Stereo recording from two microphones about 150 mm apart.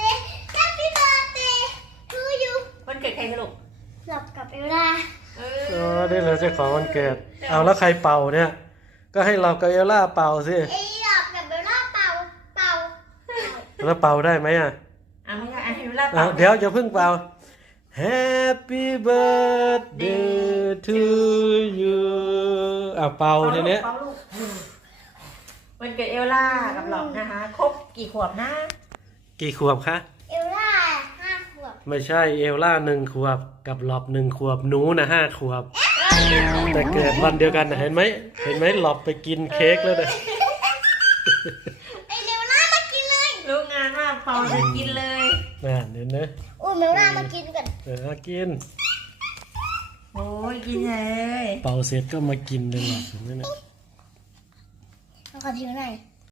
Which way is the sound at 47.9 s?
10° left (ahead or behind).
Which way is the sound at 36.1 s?
Centre (ahead or behind).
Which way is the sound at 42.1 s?
20° right (ahead or behind).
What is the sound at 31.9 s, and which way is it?
A man's voice, 10° left (ahead or behind).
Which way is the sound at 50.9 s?
15° left (ahead or behind).